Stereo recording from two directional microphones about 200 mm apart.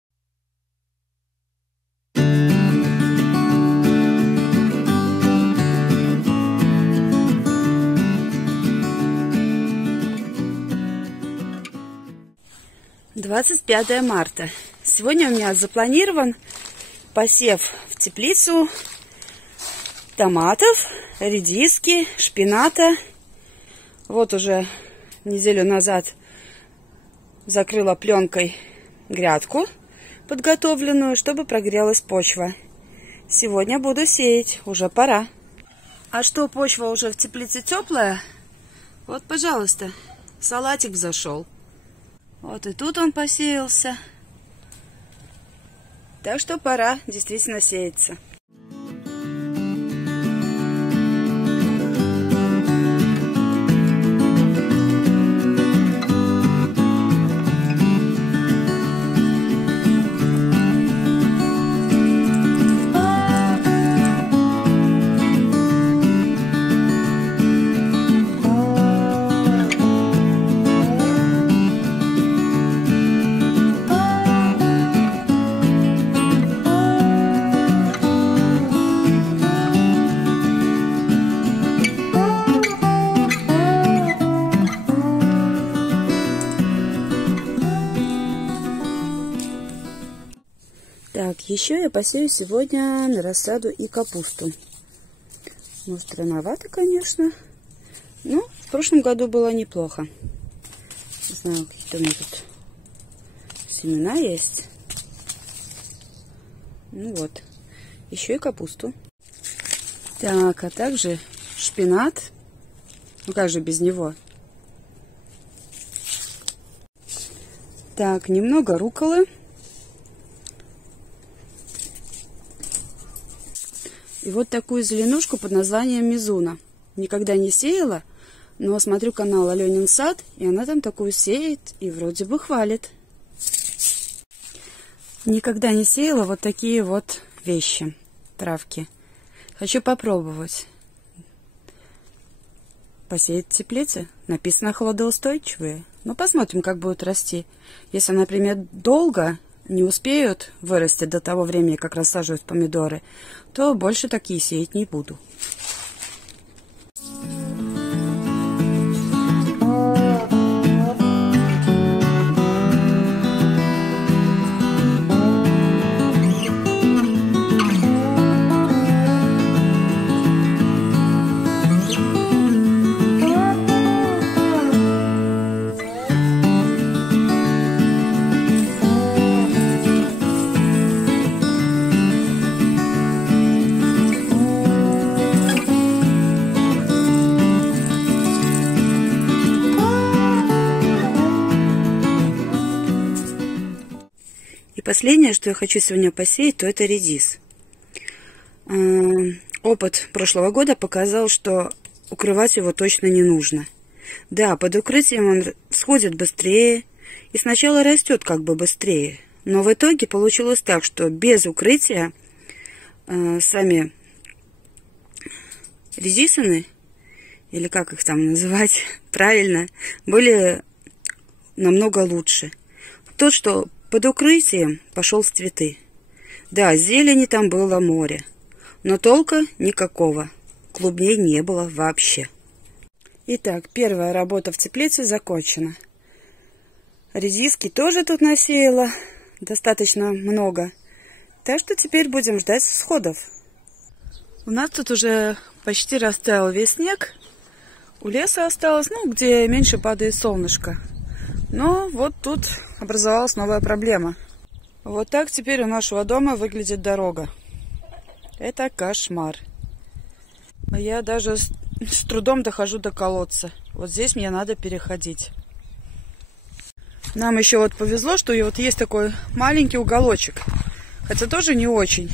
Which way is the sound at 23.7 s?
5° left (ahead or behind).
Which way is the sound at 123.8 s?
Centre (ahead or behind).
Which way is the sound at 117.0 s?
Centre (ahead or behind).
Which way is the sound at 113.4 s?
Centre (ahead or behind).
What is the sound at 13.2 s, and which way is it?
Speech, 10° left (ahead or behind).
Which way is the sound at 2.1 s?
Centre (ahead or behind).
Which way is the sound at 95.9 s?
15° right (ahead or behind).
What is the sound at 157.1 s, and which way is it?
Music, centre (ahead or behind).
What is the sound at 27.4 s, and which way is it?
A woman's voice, 10° left (ahead or behind).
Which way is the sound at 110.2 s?
Centre (ahead or behind).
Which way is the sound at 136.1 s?
10° left (ahead or behind).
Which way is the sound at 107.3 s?
Centre (ahead or behind).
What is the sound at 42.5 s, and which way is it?
A woman's voice, 5° left (ahead or behind).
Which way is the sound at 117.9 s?
5° left (ahead or behind).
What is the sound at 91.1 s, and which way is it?
Speech, 5° right (ahead or behind).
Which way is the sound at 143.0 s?
10° left (ahead or behind).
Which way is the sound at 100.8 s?
15° right (ahead or behind).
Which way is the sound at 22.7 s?
10° left (ahead or behind).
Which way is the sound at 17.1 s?
10° left (ahead or behind).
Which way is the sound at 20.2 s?
10° left (ahead or behind).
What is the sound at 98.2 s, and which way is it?
Speech, centre (ahead or behind).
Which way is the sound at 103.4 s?
10° right (ahead or behind).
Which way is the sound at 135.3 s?
10° left (ahead or behind).